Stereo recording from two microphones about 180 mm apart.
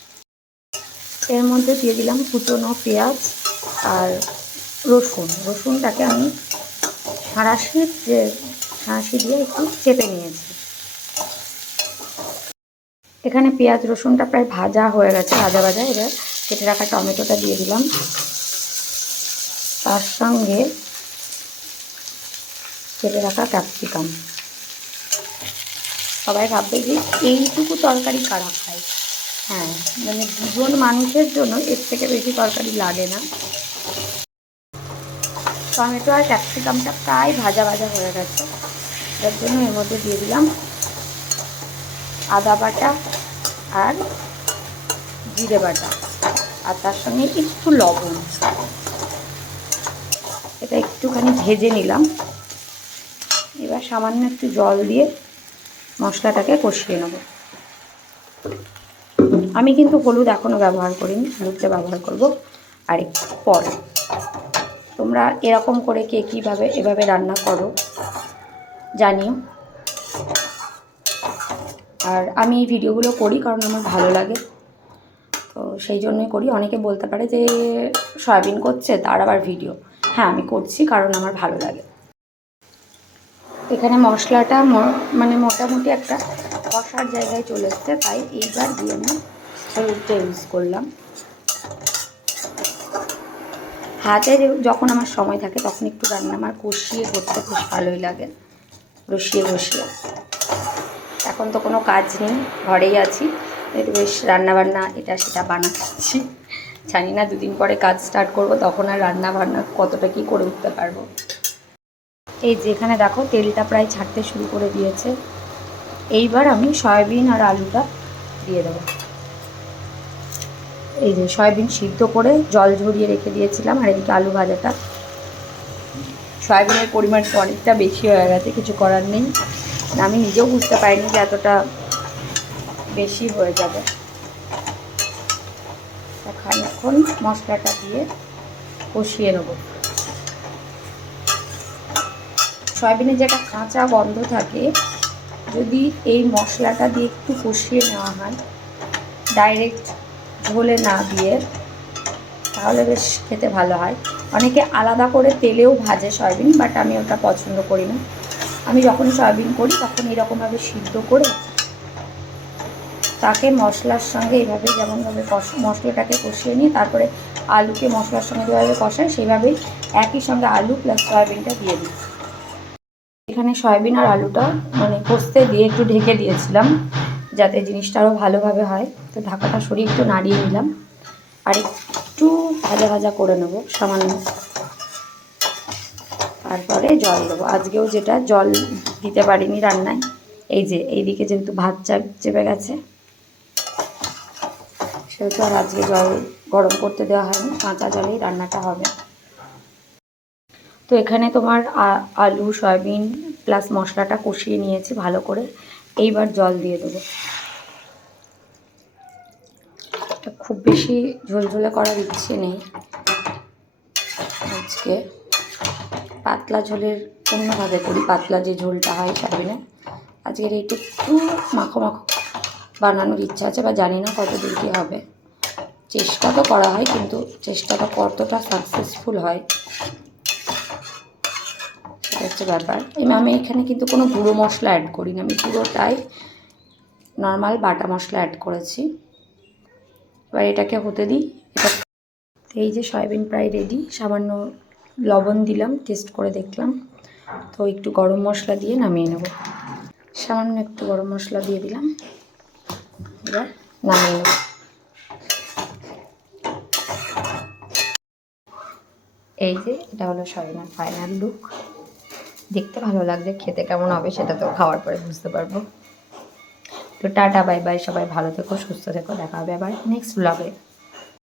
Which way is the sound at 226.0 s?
25° right (ahead or behind).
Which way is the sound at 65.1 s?
5° right (ahead or behind).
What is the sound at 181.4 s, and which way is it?
Cutlery, 10° right (ahead or behind).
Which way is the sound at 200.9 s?
10° right (ahead or behind).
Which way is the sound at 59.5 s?
Centre (ahead or behind).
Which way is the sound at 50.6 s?
Centre (ahead or behind).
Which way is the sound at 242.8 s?
5° left (ahead or behind).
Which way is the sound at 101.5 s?
Centre (ahead or behind).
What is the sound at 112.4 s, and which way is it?
Speech, centre (ahead or behind).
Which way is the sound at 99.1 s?
5° left (ahead or behind).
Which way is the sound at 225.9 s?
25° right (ahead or behind).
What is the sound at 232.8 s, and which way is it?
A woman's voice, 20° right (ahead or behind).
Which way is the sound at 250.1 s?
Centre (ahead or behind).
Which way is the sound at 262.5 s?
Centre (ahead or behind).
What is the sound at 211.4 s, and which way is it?
Speech, 15° right (ahead or behind).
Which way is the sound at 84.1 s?
Centre (ahead or behind).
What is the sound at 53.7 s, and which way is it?
Speech, centre (ahead or behind).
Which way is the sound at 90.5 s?
15° left (ahead or behind).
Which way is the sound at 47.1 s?
Centre (ahead or behind).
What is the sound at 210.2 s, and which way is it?
Speech, centre (ahead or behind).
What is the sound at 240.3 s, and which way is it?
A woman's voice, 15° right (ahead or behind).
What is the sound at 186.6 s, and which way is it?
Speech, 10° right (ahead or behind).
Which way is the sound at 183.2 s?
10° right (ahead or behind).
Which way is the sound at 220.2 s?
20° right (ahead or behind).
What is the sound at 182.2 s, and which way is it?
Speech, 5° left (ahead or behind).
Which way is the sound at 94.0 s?
Centre (ahead or behind).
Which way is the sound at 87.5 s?
5° left (ahead or behind).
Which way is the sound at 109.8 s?
25° left (ahead or behind).